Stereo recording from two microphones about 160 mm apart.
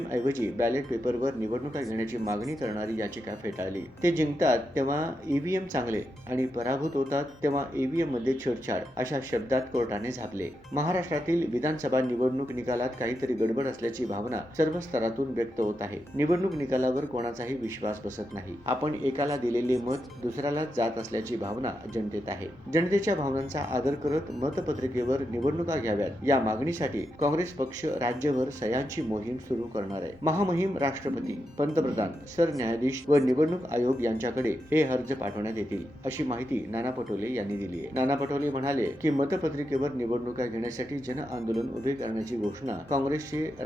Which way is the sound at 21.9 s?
20° right (ahead or behind).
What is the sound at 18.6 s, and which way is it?
Speech, 15° right (ahead or behind).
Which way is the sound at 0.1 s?
15° right (ahead or behind).